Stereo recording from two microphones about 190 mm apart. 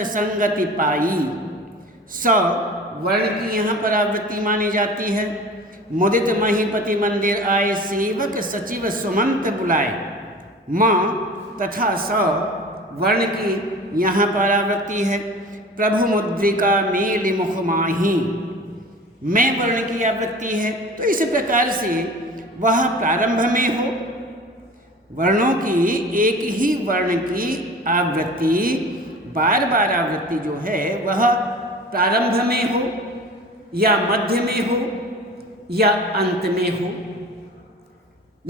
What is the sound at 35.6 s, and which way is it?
Speech, 55° right (ahead or behind).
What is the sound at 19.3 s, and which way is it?
A man's voice, 45° right (ahead or behind).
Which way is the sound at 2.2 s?
45° right (ahead or behind).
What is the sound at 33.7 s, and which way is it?
A man's voice, 55° right (ahead or behind).